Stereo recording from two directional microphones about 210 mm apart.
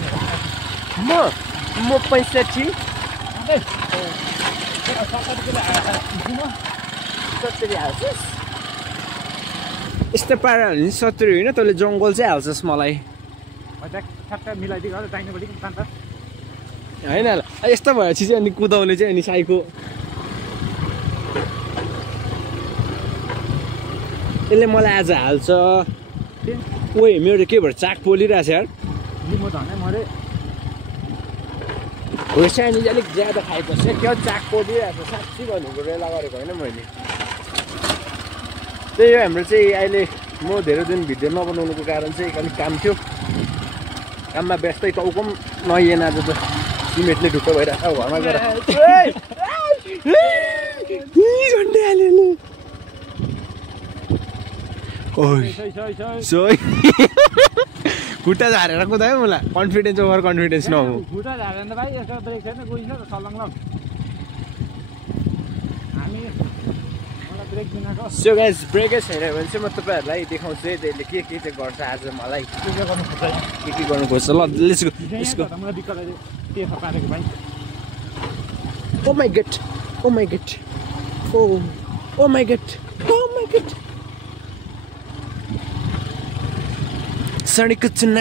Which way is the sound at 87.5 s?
50° right (ahead or behind).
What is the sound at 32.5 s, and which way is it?
Speech, 55° left (ahead or behind).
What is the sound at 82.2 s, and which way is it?
Speech, 55° right (ahead or behind).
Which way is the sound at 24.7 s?
45° right (ahead or behind).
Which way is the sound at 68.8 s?
15° left (ahead or behind).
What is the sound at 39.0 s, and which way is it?
Speech, 10° left (ahead or behind).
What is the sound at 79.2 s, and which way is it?
Speech, 55° right (ahead or behind).